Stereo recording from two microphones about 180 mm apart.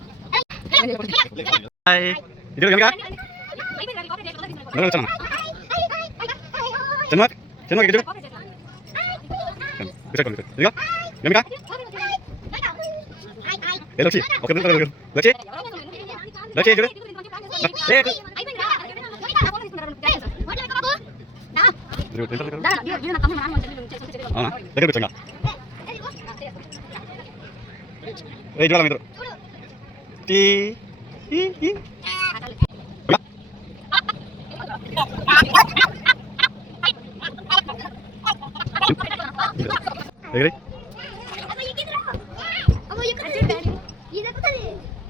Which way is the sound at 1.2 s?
35° left (ahead or behind).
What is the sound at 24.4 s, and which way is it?
Speech, 10° left (ahead or behind).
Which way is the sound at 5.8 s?
15° right (ahead or behind).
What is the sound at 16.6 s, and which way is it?
Speech, 10° left (ahead or behind).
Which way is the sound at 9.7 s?
10° left (ahead or behind).